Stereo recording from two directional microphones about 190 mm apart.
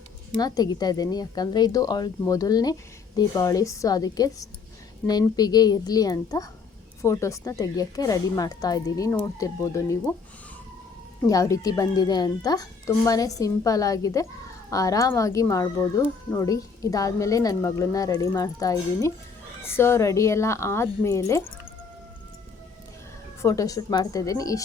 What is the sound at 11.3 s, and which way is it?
Speech, 15° left (ahead or behind).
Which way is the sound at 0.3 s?
20° left (ahead or behind).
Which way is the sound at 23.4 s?
20° left (ahead or behind).